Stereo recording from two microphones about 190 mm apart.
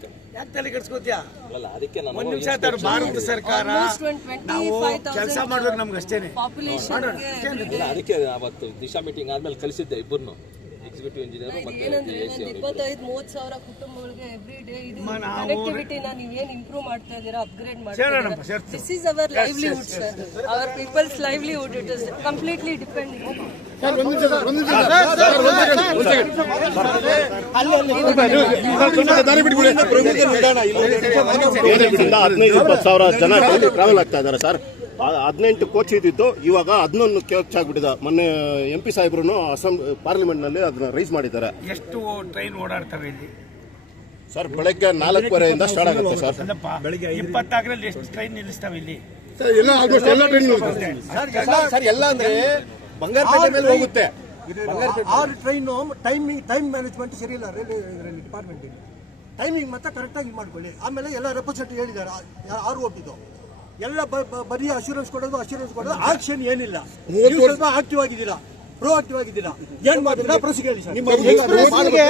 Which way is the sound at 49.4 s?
65° right (ahead or behind).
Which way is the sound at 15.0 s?
15° left (ahead or behind).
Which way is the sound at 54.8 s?
30° right (ahead or behind).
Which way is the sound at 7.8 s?
45° left (ahead or behind).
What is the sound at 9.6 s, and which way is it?
Speech, 20° left (ahead or behind).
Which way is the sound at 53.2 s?
25° right (ahead or behind).